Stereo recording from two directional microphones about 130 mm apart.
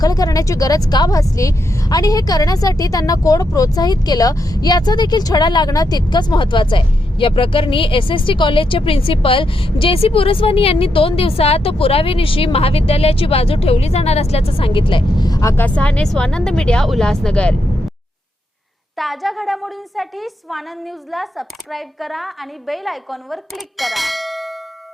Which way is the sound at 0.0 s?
30° left (ahead or behind).